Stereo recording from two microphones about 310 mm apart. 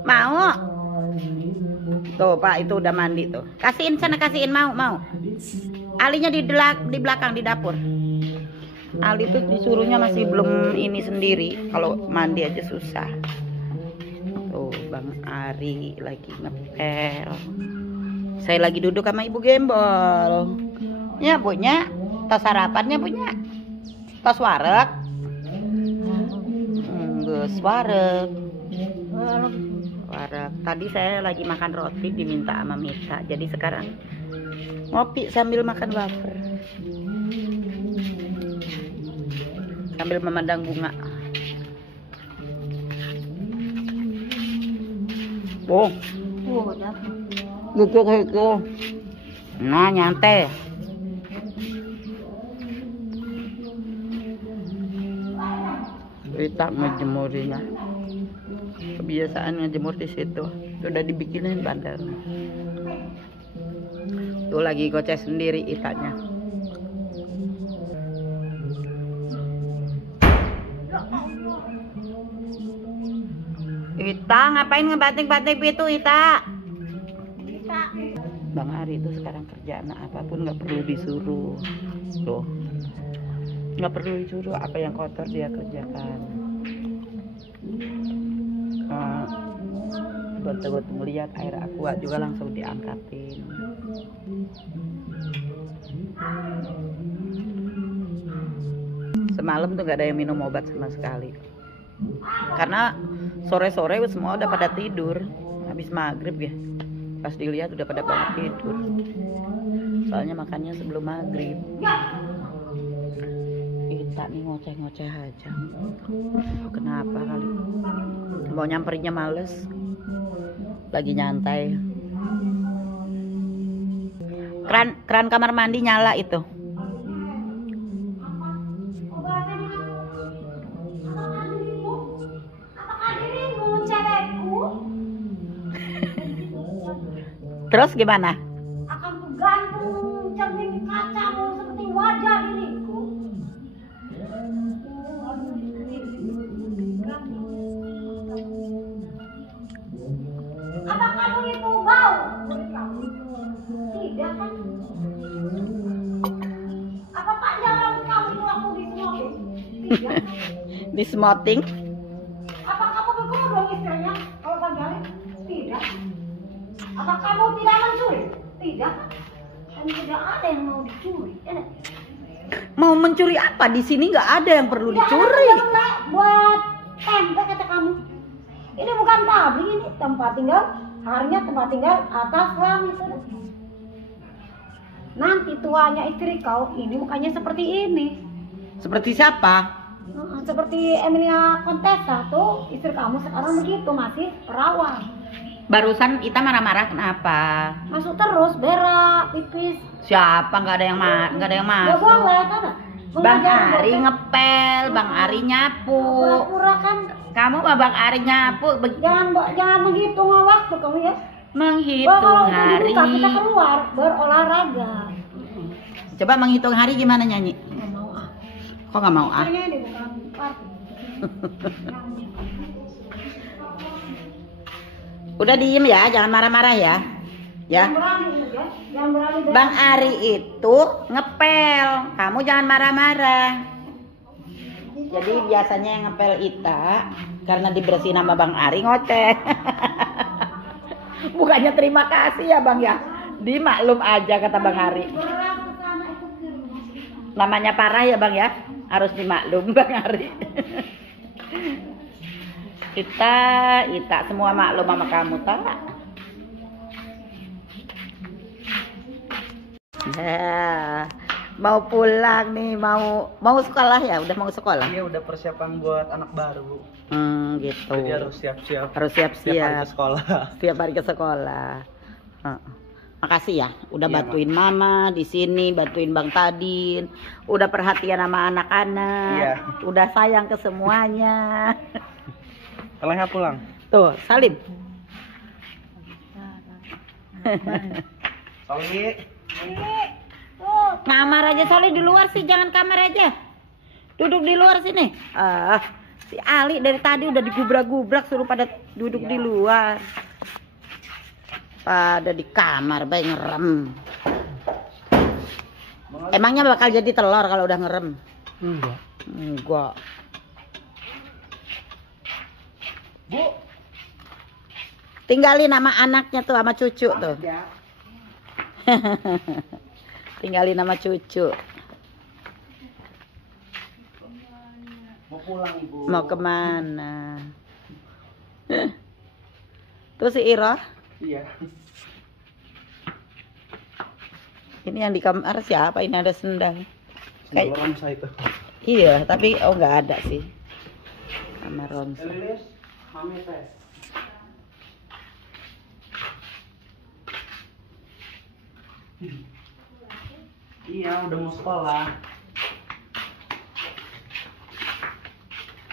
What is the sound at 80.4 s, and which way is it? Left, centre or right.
Speech, centre.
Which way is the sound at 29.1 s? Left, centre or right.
Right.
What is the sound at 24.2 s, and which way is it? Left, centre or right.
Speech, centre.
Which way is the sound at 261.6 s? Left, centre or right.
Centre.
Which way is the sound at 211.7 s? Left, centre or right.
Centre.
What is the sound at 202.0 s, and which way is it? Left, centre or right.
A woman's voice, centre.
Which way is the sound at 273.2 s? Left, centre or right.
Centre.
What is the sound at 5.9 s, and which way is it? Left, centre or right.
A woman's voice, centre.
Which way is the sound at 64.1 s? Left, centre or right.
Centre.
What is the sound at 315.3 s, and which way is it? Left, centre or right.
A woman's voice, centre.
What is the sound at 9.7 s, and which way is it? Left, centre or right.
A man's voice, centre.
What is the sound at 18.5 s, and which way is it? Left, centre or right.
Speech, centre.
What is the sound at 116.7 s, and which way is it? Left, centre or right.
Speech, centre.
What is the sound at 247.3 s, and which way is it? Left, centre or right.
A woman's voice, centre.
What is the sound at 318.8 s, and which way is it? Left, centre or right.
A woman's voice, centre.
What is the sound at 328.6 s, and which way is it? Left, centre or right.
Hiccup, centre.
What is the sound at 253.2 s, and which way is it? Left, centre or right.
A woman's voice, centre.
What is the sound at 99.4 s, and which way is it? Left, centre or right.
Speech, centre.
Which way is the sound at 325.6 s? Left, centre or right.
Centre.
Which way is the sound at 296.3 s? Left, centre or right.
Centre.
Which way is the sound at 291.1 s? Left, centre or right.
Centre.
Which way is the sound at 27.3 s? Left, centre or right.
Centre.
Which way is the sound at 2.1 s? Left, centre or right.
Centre.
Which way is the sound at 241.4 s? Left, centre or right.
Centre.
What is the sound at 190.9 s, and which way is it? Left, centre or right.
A woman's voice, centre.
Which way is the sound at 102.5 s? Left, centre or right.
Centre.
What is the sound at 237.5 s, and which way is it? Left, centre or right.
A woman's voice, left.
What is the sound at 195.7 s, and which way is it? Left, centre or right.
A woman's voice, centre.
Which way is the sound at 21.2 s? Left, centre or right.
Centre.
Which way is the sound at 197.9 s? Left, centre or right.
Centre.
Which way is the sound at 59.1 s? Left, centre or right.
Centre.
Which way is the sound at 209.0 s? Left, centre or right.
Centre.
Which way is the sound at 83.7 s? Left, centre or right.
Centre.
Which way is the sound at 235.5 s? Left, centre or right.
Left.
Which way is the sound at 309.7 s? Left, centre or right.
Centre.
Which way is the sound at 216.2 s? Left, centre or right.
Centre.